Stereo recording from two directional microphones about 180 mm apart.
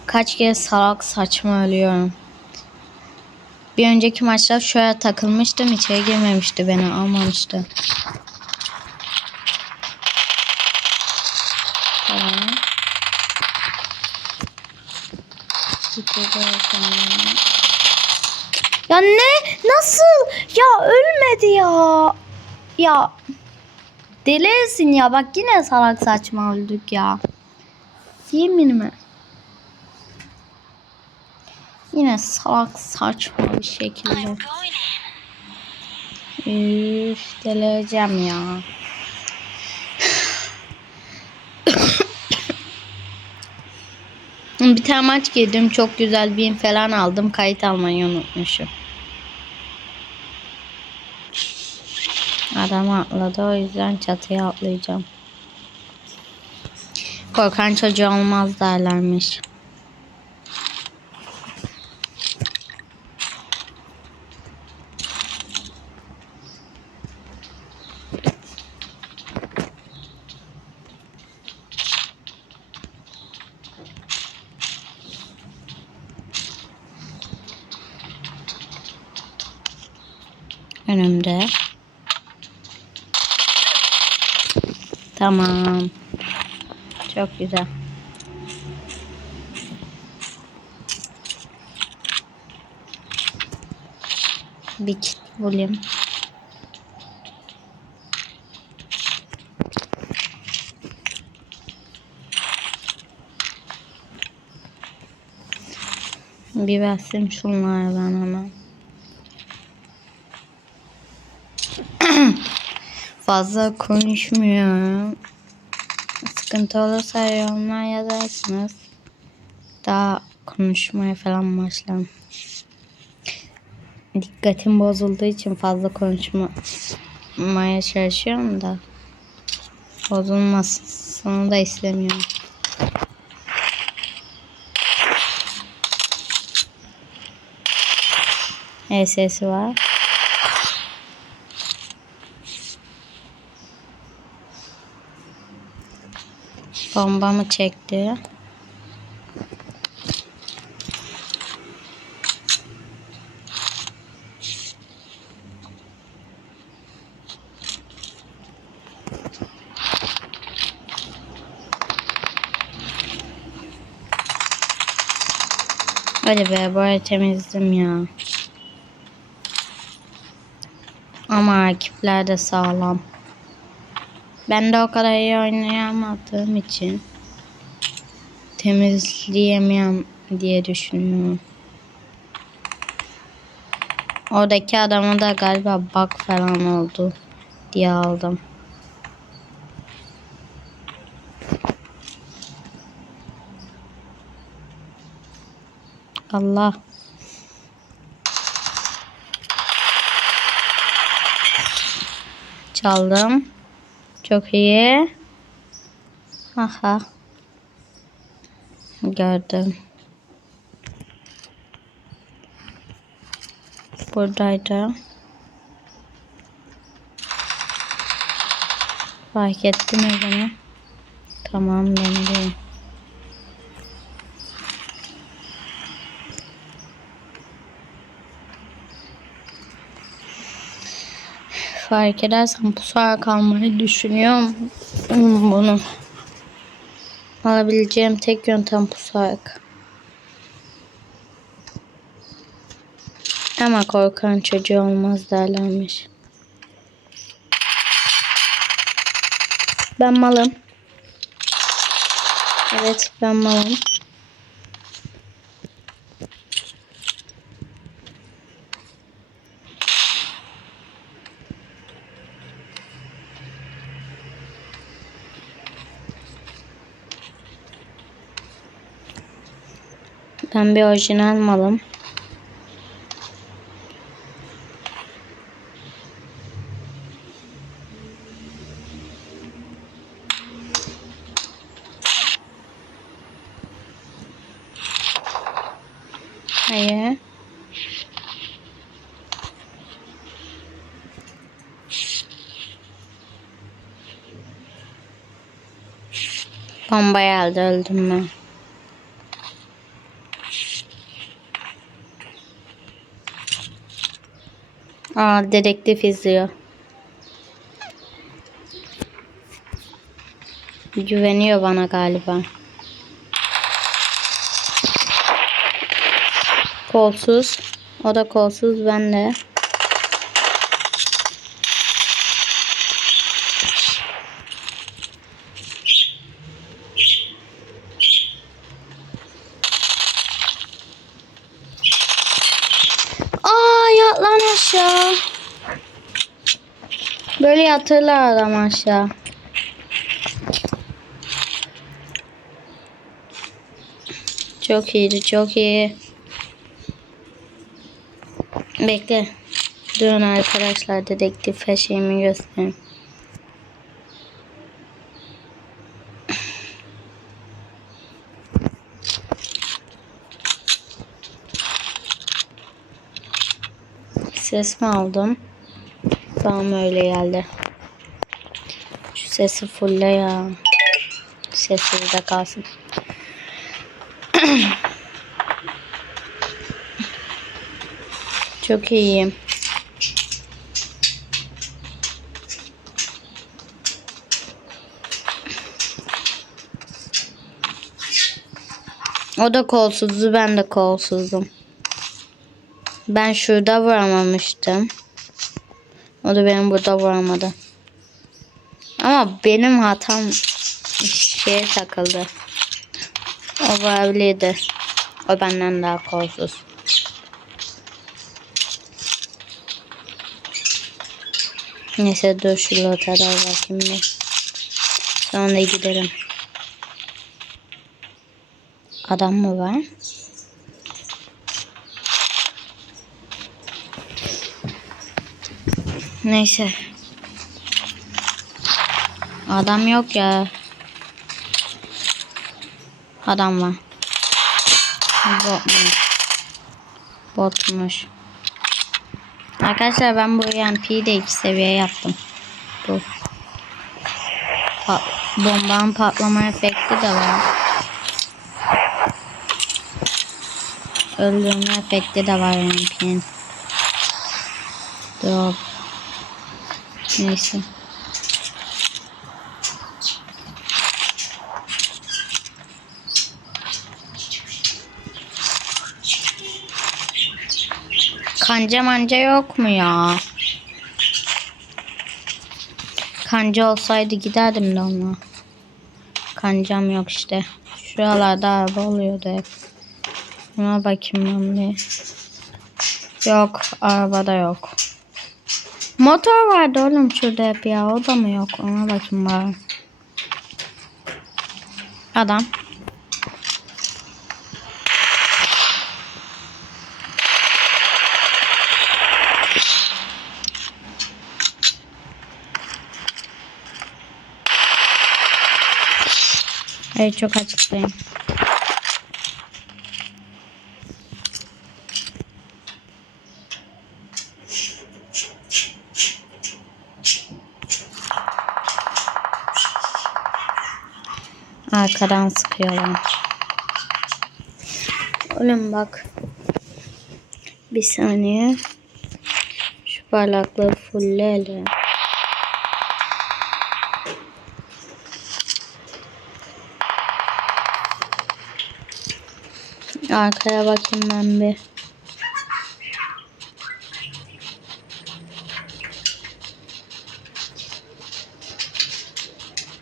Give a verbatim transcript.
Kaç kere salak saçma ölüyorum. Bir önceki maçta şöyle takılmıştım. İçeri girmemişti, beni almamıştı. Tamam. Ya ne? Nasıl? Ya ölmedi ya. Ya. Delisin ya. Bak yine salak saçma öldük ya. Yemin mi? Yine salak saçma bir şekilde. Üf, delireceğim ya. Bir tane maç girdim, çok güzel bir falan aldım, kayıt almayı unutmuşum. Adam atladı, o yüzden çatıya atlayacağım. Korkan çocuğu olmaz derlermiş. Önümde. Tamam. Çok güzel. Bir kit bulayım. Bir basayım şunlardan hemen. Fazla konuşmuyorum. Sıkıntı olursa yorumlar yazarsınız. Daha konuşmaya falan başlarım. Dikkatim bozulduğu için fazla konuşmaya çalışıyorum da bozulmasını da istemiyorum. E sesi var. Bombamı çekti. Hadi be, böyle temizledim ya. Ama rakipler de sağlam. Ben de o kadar iyi oynayamadığım için temizleyemem diye düşünüyorum. Oradaki adamı da galiba bug falan oldu diye aldım. Allah. Çaldım. Çok iyi. Aha. Gördüm. Buradaydı. Fark etti mi beni? Tamam, ben de. Fark edersem pusuya kalmayı düşünüyorum. Bunu alabileceğim tek yöntem pusuyak. Ama korkan çocuğu olmaz derlermiş. Ben malım. Evet, ben malım. Ben bir orijinal malım. Hayır. Bomba geldi, öldüm ben. Aa, dedektif izliyor. Güveniyor bana galiba. Kolsuz. O da kolsuz, ben de. Aa, yat lan aşağı. Böyle yatırlar adam aşağı. Çok iyiydi, çok iyi. Bekle. Durun arkadaşlar, dedektif her şeyimi göstereyim. Ses mi aldım? Tamam, öyle geldi. Şu sesi fulle ya. Sessiz de kalsın. Çok iyiyim. O da kolsuzdu, ben de kolsuzdum. Ben şurada vuramamıştım. O da benim burada vuramadı. Ama benim hatam şeye takıldı. O vurabilirdi. O benden daha kolsuz. Neyse, dur şu lotara bakayım bir. Sonra gidelim. Adam mı var? Neyse. Adam yok ya. Adam var. Botmuş. Botmuş. Arkadaşlar, ben bu M P'yi de iki seviye yaptım. Bu. Pa bombanın patlama efekti de var. Öldürme efekti de var M P'nin. Dur. Neyse. Kanca manca yok mu ya? Kanca olsaydı giderdim de ona. Kancam yok işte. Şuralarda araba oluyordu hep. Buna bakayım ben bir. Yok, arabada yok. Motor vardı oğlum şurada hep ya. O da mı yok? Ona bakayım bari. Adam. Evet, çok açıktayım. Arkadan sıkıyorlar. Oğlum bak. Bir saniye. Şu parlaklığı fullleyelim. Arkaya bakayım ben bir.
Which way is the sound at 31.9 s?
5° right (ahead or behind).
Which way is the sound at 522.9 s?
45° right (ahead or behind).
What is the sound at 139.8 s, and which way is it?
Machine gun, 35° right (ahead or behind).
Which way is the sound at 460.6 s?
40° right (ahead or behind).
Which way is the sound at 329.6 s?
35° right (ahead or behind).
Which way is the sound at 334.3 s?
40° right (ahead or behind).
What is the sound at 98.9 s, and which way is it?
Crunch, 35° right (ahead or behind).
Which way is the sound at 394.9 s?
45° right (ahead or behind).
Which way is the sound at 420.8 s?
40° right (ahead or behind).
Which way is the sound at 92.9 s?
35° right (ahead or behind).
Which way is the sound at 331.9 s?
40° right (ahead or behind).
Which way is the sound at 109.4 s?
35° right (ahead or behind).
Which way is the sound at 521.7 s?
10° left (ahead or behind).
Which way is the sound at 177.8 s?
30° right (ahead or behind).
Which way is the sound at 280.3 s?
35° right (ahead or behind).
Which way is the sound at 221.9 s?
35° right (ahead or behind).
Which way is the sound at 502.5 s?
40° right (ahead or behind).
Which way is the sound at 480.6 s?
Centre (ahead or behind).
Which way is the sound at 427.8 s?
40° right (ahead or behind).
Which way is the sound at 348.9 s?
15° right (ahead or behind).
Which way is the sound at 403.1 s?
35° right (ahead or behind).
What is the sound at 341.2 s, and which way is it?
Scissors, 30° right (ahead or behind).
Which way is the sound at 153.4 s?
35° right (ahead or behind).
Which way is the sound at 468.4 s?
Centre (ahead or behind).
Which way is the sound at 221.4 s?
Centre (ahead or behind).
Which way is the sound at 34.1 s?
45° right (ahead or behind).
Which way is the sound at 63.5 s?
40° right (ahead or behind).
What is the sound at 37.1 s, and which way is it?
A woman's voice, 5° left (ahead or behind).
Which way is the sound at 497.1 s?
45° right (ahead or behind).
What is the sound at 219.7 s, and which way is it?
Speech, 35° right (ahead or behind).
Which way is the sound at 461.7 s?
35° right (ahead or behind).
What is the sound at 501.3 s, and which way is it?
Scissors, 35° right (ahead or behind).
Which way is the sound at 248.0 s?
45° right (ahead or behind).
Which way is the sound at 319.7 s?
30° right (ahead or behind).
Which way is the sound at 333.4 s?
Centre (ahead or behind).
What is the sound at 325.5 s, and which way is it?
Bird, 35° right (ahead or behind).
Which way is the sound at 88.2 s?
40° right (ahead or behind).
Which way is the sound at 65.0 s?
35° right (ahead or behind).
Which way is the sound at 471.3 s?
50° right (ahead or behind).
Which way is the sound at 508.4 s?
35° right (ahead or behind).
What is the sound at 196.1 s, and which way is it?
Speech, centre (ahead or behind).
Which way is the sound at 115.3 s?
35° right (ahead or behind).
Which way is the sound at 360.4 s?
35° right (ahead or behind).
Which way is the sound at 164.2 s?
40° right (ahead or behind).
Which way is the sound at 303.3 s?
40° right (ahead or behind).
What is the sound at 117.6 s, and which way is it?
Speech, 5° right (ahead or behind).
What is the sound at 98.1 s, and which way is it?
Crushing, 35° right (ahead or behind).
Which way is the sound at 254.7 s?
35° right (ahead or behind).